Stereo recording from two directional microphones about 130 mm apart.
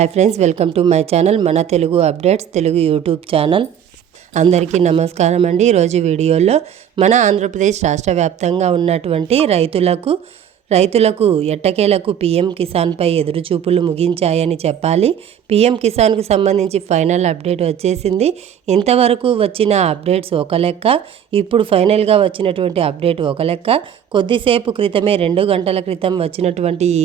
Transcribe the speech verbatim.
Hi friends, welcome to मై channel మన Telugu updates Telugu YouTube channel. అందరికీ నమస్కారం అండి. ఈరోజు వీడియోలో మన ఆంధ్రప్రదేశ్ రాష్ట్ర వ్యాప్తంగా ఉన్నటువంటి రైతులకు రైతులకు ఎట్టకేలకు పీఎం కిసాన్పై ఎదురుచూపులు ముగించాయని చెప్పాలి. పీఎం కిసాన్కు సంబంధించి ఫైనల్ అప్డేట్ వచ్చేసింది. ఇంతవరకు వచ్చిన అప్డేట్స్ ఒక లెక్క, ఇప్పుడు ఫైనల్గా వచ్చినటువంటి అప్డేట్ ఒక లెక్క. కొద్దిసేపు క్రితమే రెండు గంటల క్రితం వచ్చినటువంటి ఈ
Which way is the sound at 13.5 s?
50° right (ahead or behind).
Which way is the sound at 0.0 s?
55° right (ahead or behind).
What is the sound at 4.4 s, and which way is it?
Speech, 60° right (ahead or behind).